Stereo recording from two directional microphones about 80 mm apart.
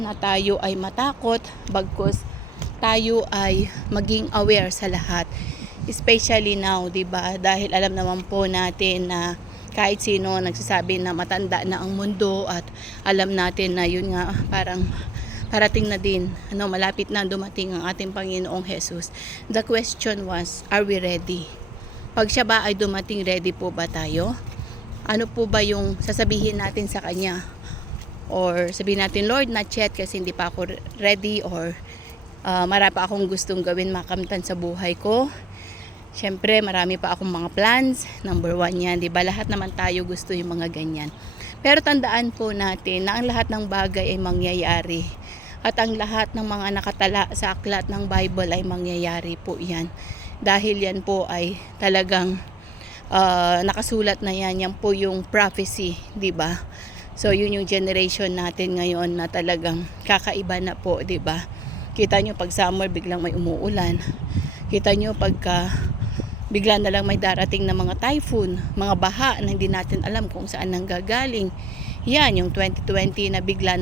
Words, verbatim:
na tayo ay matakot, bagkus tayo ay maging aware sa lahat. Especially now, diba? Dahil alam naman po natin na kahit sino nagsasabi na matanda na ang mundo at alam natin na yun nga parang parating na din, ano, malapit na dumating ang ating Panginoong Jesus. The question was, are we ready? Pag siya ba ay dumating, ready po ba tayo? Ano po ba yung sasabihin natin sa Kanya? Or sabihin natin, Lord, not yet kasi hindi pa ako ready, or uh, marami pa akong gustong gawin, makamtan sa buhay ko. Siyempre, marami pa akong mga plans. Number one yan, di ba? Lahat naman tayo gusto yung mga ganyan. Pero tandaan po natin na ang lahat ng bagay ay mangyayari. At ang lahat ng mga nakatala sa aklat ng Bible ay mangyayari po yan. Dahil yan po ay talagang uh, nakasulat na yan. Yan po yung prophecy, di ba? So, yun yung generation natin ngayon na talagang kakaiba na po, di ba? Kita nyo pag summer, biglang may umuulan. Kita nyo pagka bigla na lang may darating na mga typhoon, mga baha na hindi natin alam kung saan nanggagaling. Yan, yung twenty twenty na bigla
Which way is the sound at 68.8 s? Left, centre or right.
Left.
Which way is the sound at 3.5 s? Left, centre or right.
Left.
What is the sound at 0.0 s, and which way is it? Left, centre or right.
Speech, left.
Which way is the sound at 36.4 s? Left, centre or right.
Left.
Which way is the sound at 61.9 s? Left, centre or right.
Left.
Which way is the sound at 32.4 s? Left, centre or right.
Left.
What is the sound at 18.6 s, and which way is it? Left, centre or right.
Speech, left.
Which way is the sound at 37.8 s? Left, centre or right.
Left.